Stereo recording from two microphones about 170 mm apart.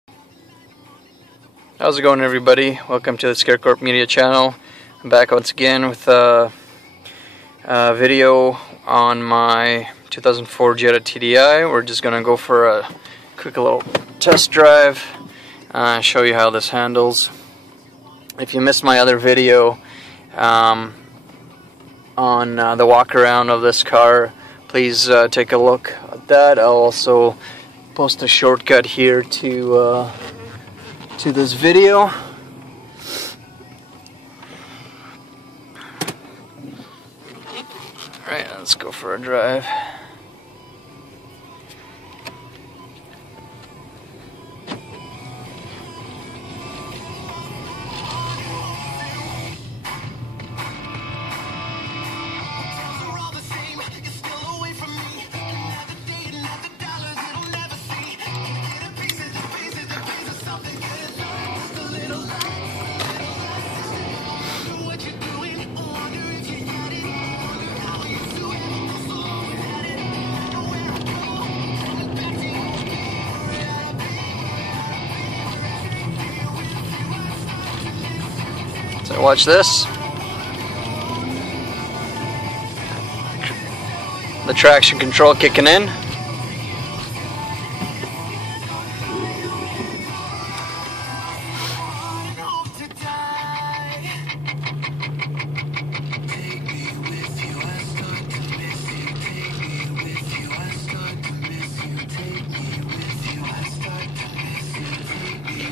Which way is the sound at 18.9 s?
10° left (ahead or behind).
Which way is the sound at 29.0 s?
25° right (ahead or behind).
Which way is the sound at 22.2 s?
25° right (ahead or behind).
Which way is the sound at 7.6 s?
10° right (ahead or behind).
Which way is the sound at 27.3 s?
5° left (ahead or behind).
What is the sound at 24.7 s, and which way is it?
Speech, centre (ahead or behind).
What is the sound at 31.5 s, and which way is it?
Speech, 20° left (ahead or behind).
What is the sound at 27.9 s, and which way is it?
Speech, 25° left (ahead or behind).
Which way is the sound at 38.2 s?
5° right (ahead or behind).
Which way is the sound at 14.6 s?
Centre (ahead or behind).